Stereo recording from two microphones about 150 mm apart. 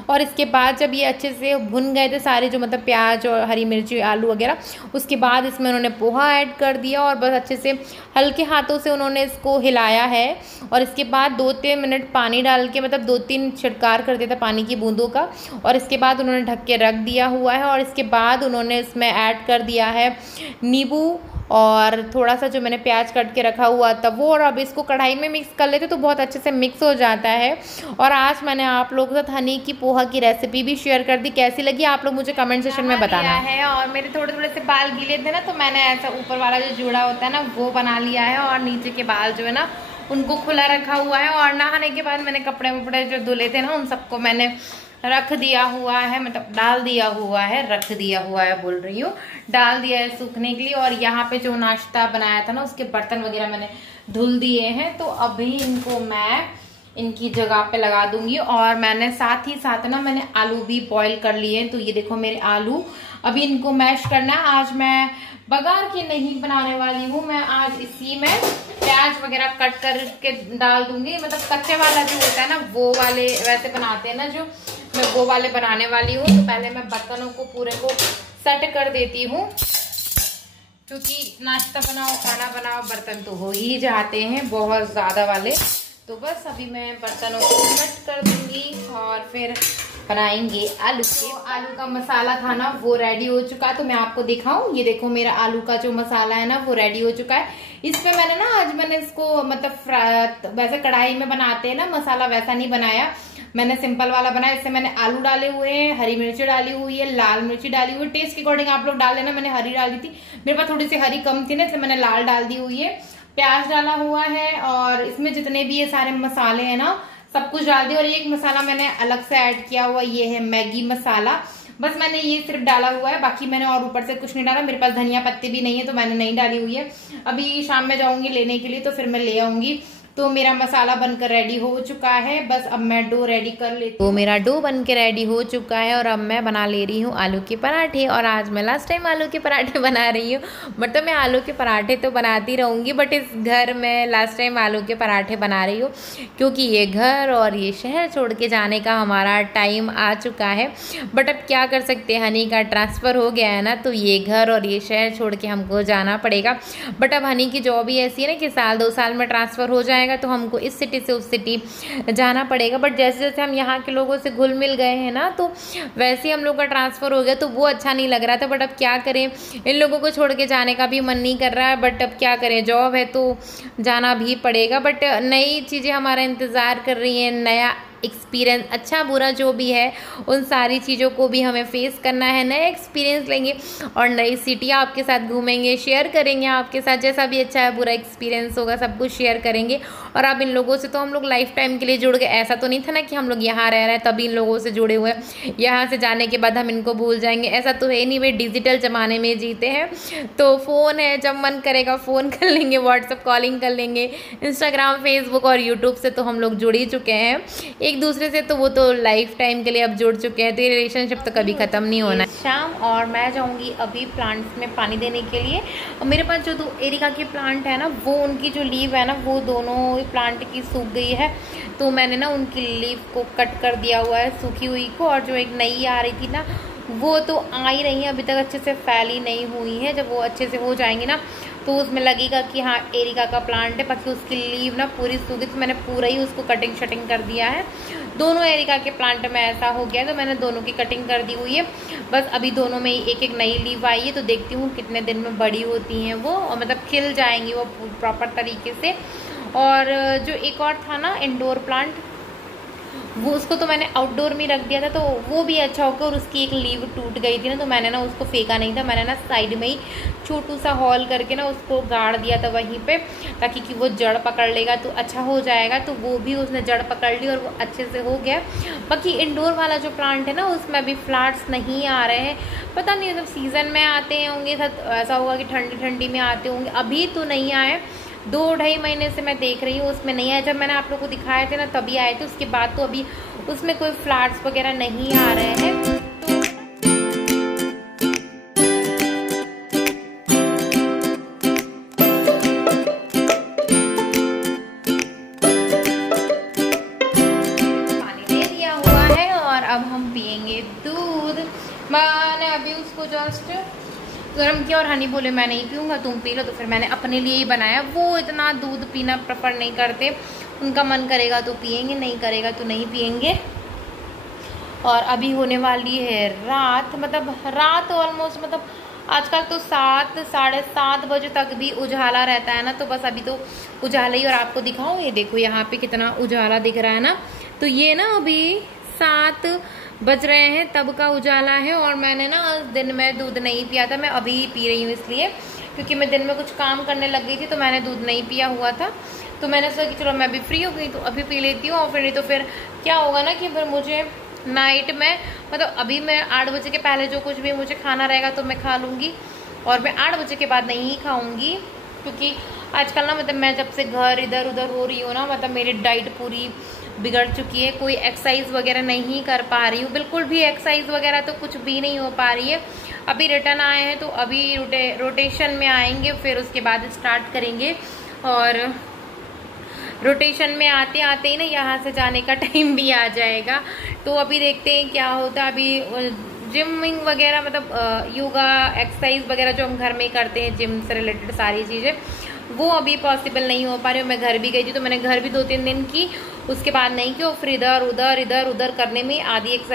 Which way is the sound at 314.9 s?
5° right (ahead or behind).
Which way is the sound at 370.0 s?
10° right (ahead or behind).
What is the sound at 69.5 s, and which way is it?
A woman's voice, 10° right (ahead or behind).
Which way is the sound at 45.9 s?
5° right (ahead or behind).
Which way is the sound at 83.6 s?
20° right (ahead or behind).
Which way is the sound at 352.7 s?
10° right (ahead or behind).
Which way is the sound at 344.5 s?
5° right (ahead or behind).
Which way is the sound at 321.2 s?
5° right (ahead or behind).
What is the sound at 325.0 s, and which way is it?
Speech, 45° right (ahead or behind).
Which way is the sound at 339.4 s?
15° right (ahead or behind).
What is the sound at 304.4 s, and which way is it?
A woman's voice, 20° right (ahead or behind).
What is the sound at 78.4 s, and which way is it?
A woman's voice, 25° right (ahead or behind).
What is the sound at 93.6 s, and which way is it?
A woman's voice, 40° left (ahead or behind).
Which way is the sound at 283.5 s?
10° right (ahead or behind).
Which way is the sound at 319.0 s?
5° right (ahead or behind).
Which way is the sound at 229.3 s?
5° right (ahead or behind).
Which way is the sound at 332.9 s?
10° right (ahead or behind).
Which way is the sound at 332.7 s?
30° right (ahead or behind).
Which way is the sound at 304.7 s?
10° right (ahead or behind).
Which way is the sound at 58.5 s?
10° right (ahead or behind).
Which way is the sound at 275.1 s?
5° right (ahead or behind).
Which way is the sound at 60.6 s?
45° left (ahead or behind).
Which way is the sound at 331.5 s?
90° right.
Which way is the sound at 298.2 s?
Centre (ahead or behind).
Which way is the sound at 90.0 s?
25° right (ahead or behind).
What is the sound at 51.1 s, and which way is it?
A woman's voice, 15° left (ahead or behind).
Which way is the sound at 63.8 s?
45° left (ahead or behind).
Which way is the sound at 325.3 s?
80° right.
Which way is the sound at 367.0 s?
10° right (ahead or behind).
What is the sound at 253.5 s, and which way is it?
A woman's voice, 5° right (ahead or behind).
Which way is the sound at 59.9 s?
35° left (ahead or behind).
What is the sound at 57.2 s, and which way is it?
A woman's voice, 25° right (ahead or behind).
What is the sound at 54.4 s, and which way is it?
A woman's voice, 30° right (ahead or behind).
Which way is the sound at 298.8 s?
5° right (ahead or behind).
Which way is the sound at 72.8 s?
20° right (ahead or behind).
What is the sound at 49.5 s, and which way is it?
A woman's voice, 10° right (ahead or behind).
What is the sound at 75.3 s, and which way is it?
A woman's voice, 25° right (ahead or behind).